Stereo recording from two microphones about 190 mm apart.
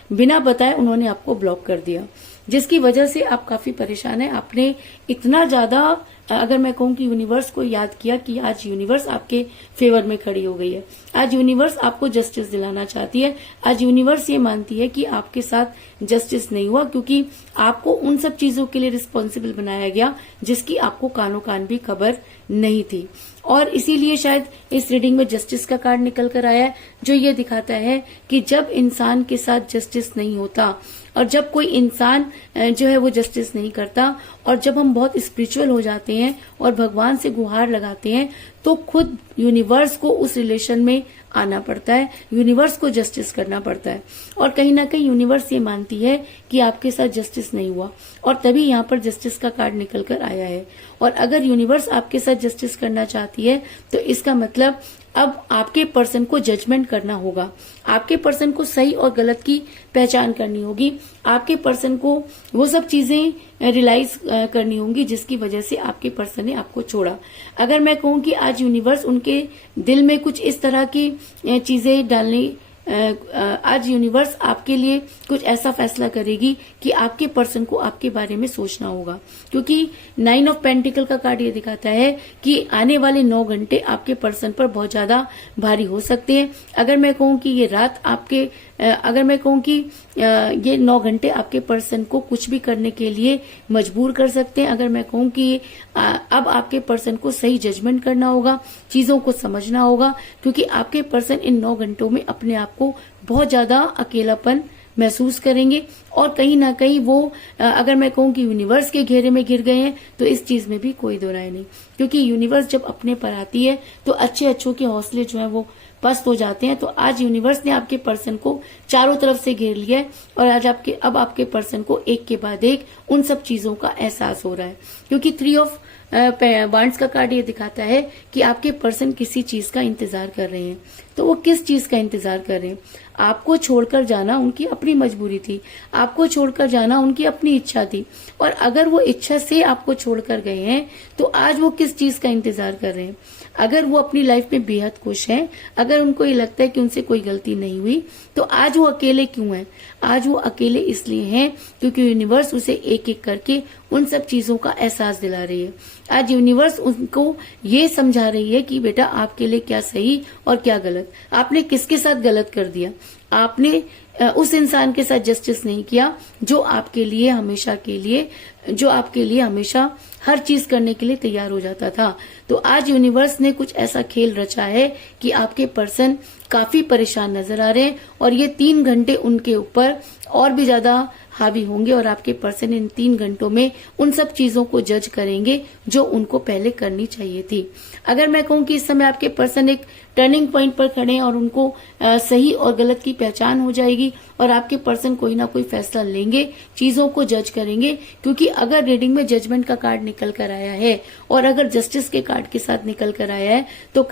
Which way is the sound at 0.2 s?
40° left (ahead or behind).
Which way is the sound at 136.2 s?
50° left (ahead or behind).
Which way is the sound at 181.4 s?
50° left (ahead or behind).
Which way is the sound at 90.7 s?
40° left (ahead or behind).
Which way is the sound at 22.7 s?
40° left (ahead or behind).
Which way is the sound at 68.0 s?
40° left (ahead or behind).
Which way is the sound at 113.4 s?
40° left (ahead or behind).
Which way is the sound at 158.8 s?
45° left (ahead or behind).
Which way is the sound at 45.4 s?
40° left (ahead or behind).